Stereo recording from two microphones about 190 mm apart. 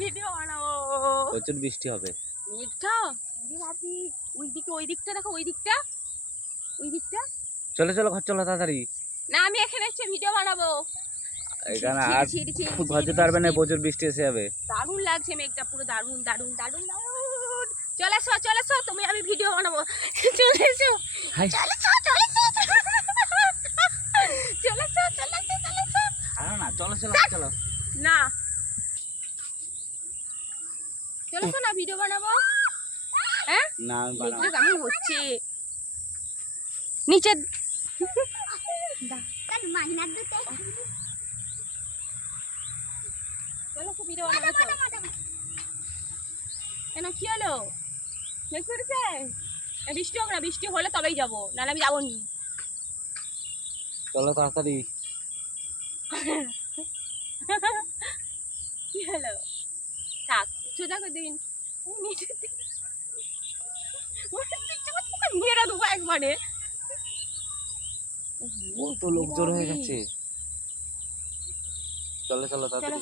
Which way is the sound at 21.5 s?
15° right (ahead or behind).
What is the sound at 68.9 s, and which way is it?
Speech, 50° right (ahead or behind).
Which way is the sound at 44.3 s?
55° left (ahead or behind).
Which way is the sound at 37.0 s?
Centre (ahead or behind).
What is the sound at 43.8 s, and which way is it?
Speech, 5° left (ahead or behind).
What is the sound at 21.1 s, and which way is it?
Cricket, 25° right (ahead or behind).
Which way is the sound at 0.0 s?
Centre (ahead or behind).